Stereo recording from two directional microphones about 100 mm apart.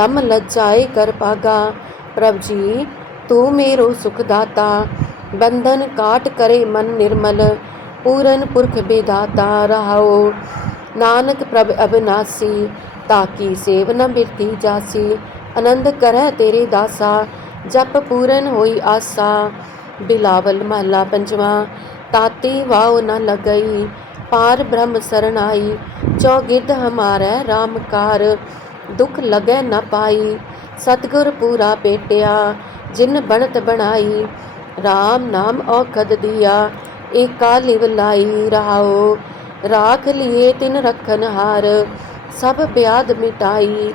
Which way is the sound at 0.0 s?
35° left (ahead or behind).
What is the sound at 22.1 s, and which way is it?
Speech, 45° left (ahead or behind).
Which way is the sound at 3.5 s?
35° left (ahead or behind).